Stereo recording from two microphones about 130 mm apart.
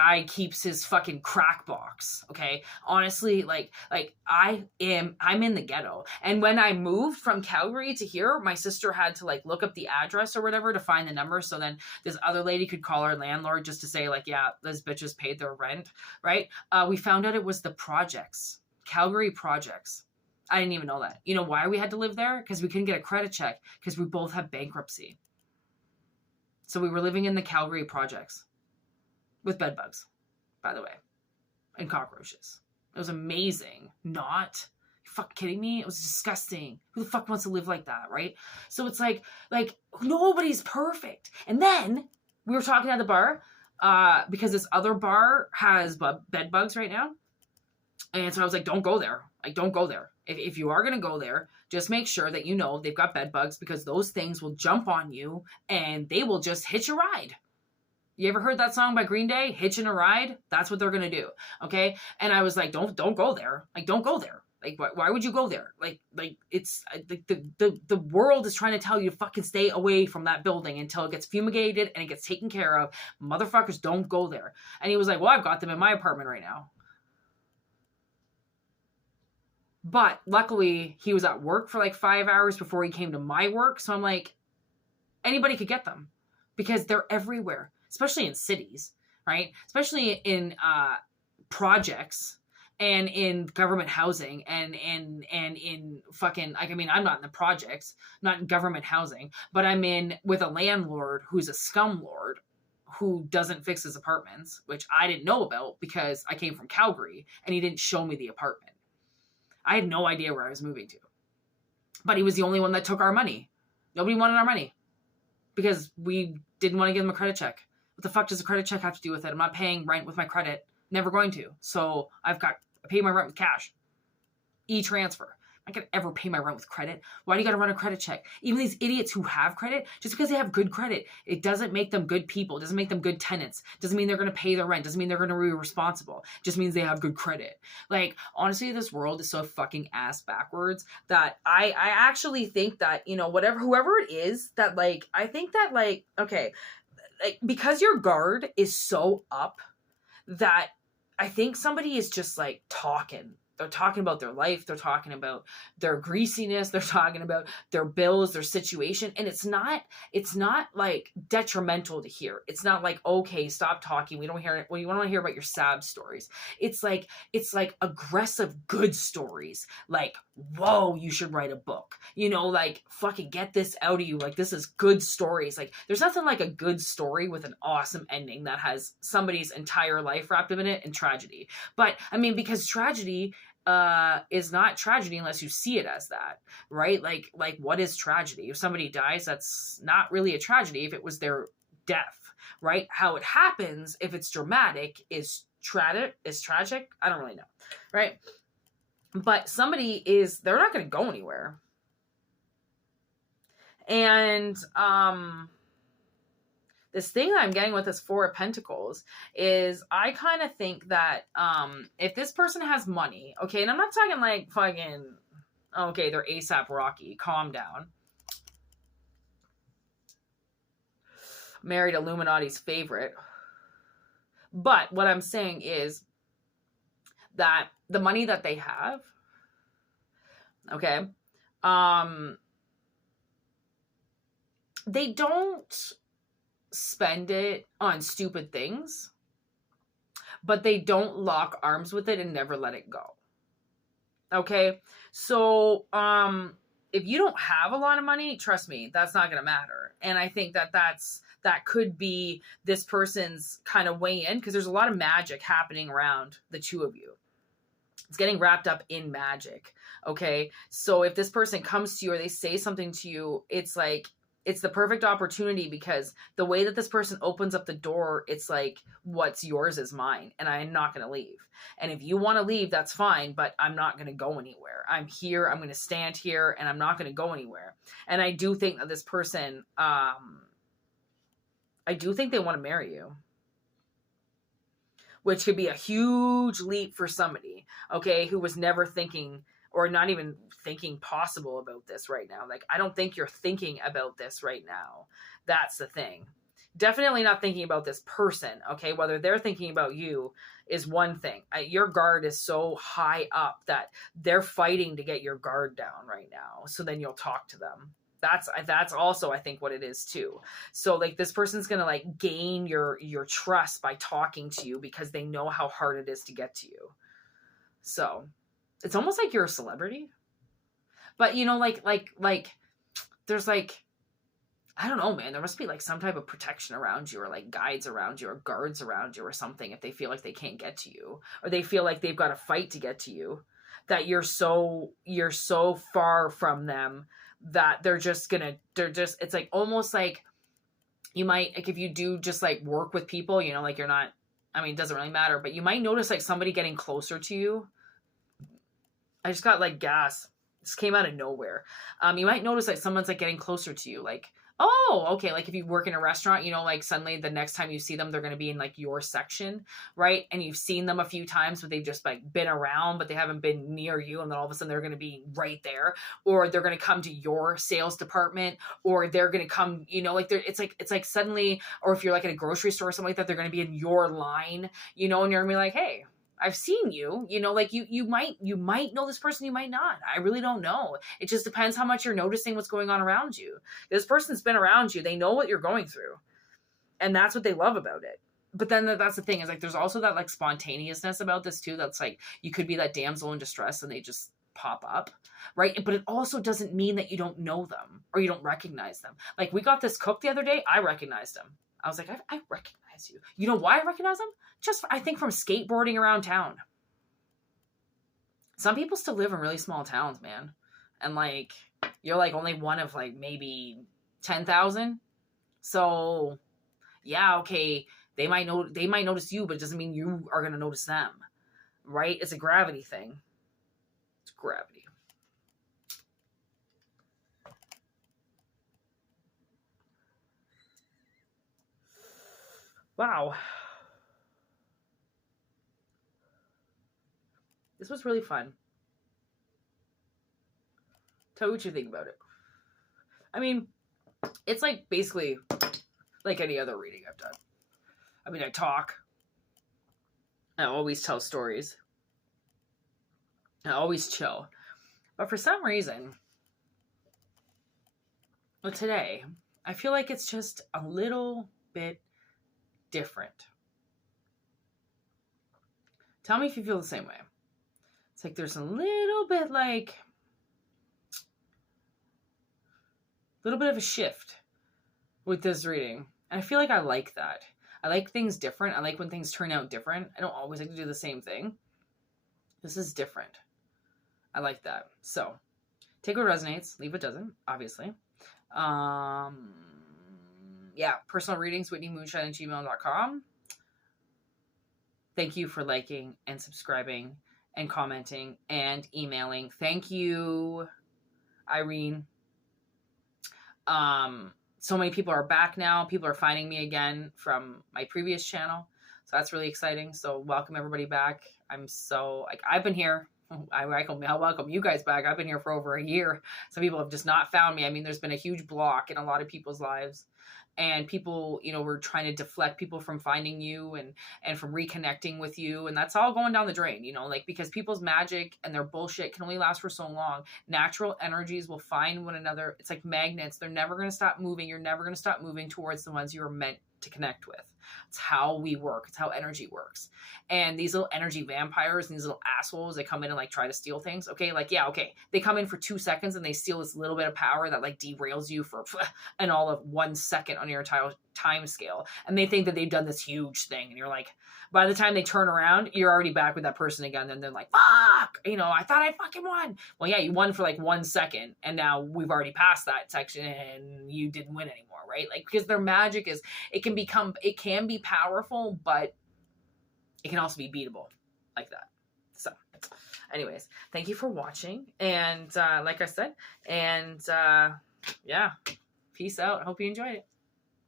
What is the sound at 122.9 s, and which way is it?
Speech, 55° right (ahead or behind).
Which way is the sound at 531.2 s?
55° right (ahead or behind).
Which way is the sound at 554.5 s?
55° right (ahead or behind).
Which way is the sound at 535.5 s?
60° right (ahead or behind).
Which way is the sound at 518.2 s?
5° right (ahead or behind).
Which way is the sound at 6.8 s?
5° right (ahead or behind).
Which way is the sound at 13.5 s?
55° right (ahead or behind).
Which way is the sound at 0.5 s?
60° right (ahead or behind).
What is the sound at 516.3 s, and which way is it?
Speech, 55° right (ahead or behind).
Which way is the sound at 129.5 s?
55° right (ahead or behind).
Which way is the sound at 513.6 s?
55° right (ahead or behind).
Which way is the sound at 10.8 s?
55° right (ahead or behind).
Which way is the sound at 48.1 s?
50° right (ahead or behind).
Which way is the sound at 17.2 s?
60° right (ahead or behind).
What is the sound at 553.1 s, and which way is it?
Speech, centre (ahead or behind).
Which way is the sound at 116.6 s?
55° right (ahead or behind).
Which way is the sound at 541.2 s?
55° right (ahead or behind).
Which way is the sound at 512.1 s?
Centre (ahead or behind).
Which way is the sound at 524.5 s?
55° right (ahead or behind).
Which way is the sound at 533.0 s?
55° right (ahead or behind).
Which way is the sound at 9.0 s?
5° right (ahead or behind).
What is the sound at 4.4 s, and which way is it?
Speech, 55° right (ahead or behind).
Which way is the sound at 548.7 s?
55° right (ahead or behind).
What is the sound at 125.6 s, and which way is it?
Speech, 55° right (ahead or behind).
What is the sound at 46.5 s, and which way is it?
Speech, 50° right (ahead or behind).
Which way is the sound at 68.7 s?
55° right (ahead or behind).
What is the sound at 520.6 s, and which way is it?
Speech, 55° right (ahead or behind).